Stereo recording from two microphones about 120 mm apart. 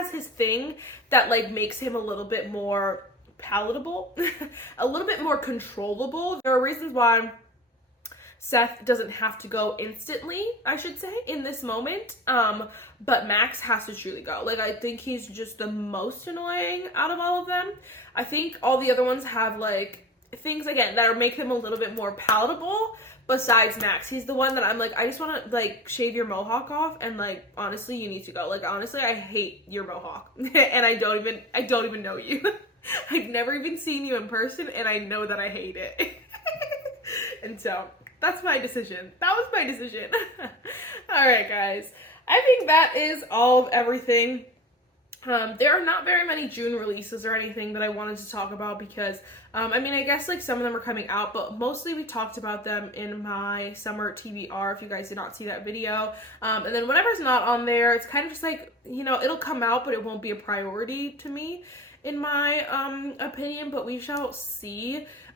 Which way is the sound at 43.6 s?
20° left (ahead or behind).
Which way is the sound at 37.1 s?
25° left (ahead or behind).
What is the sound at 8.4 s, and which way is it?
Speech, 25° left (ahead or behind).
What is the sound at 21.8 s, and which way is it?
A woman's voice, 20° left (ahead or behind).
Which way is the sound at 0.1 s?
20° left (ahead or behind).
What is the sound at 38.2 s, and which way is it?
A woman's voice, 20° left (ahead or behind).